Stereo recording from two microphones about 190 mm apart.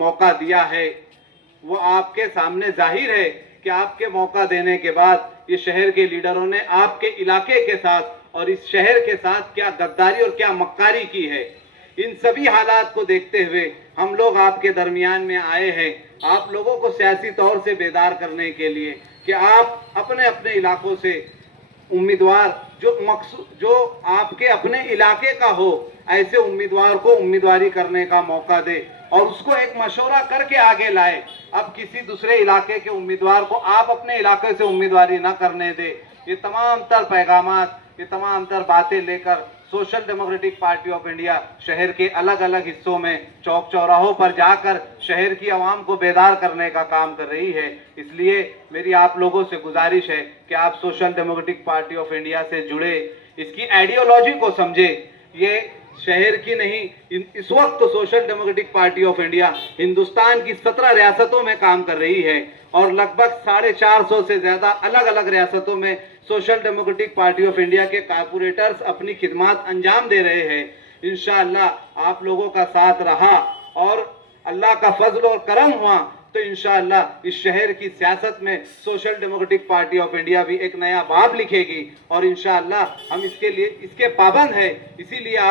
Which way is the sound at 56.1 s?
60° right (ahead or behind).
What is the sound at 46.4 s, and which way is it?
A man's voice, 65° right (ahead or behind).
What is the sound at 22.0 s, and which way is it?
A man's voice, 55° right (ahead or behind).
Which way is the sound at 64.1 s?
60° right (ahead or behind).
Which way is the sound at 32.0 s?
70° right (ahead or behind).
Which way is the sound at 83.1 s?
60° right (ahead or behind).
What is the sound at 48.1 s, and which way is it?
A man's voice, 75° right (ahead or behind).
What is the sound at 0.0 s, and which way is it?
A man's voice, 70° right (ahead or behind).